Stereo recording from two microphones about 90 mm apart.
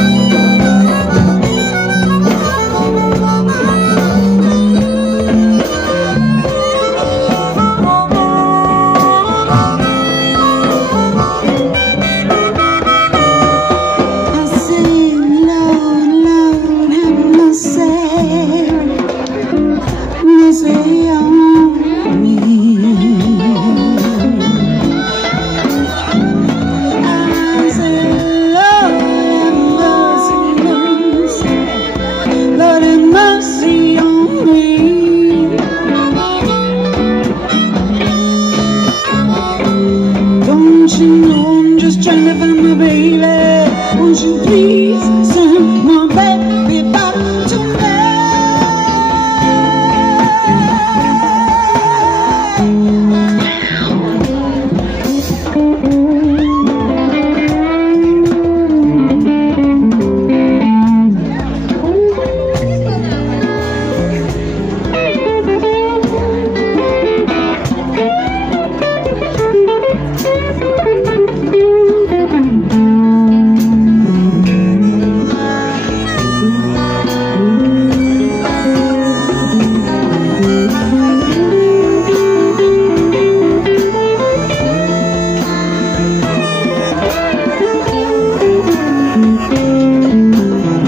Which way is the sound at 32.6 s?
55° right (ahead or behind).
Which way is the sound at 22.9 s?
45° right (ahead or behind).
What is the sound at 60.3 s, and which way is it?
Music, 5° left (ahead or behind).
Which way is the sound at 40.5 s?
55° right (ahead or behind).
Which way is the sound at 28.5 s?
50° right (ahead or behind).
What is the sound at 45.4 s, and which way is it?
Music, 55° right (ahead or behind).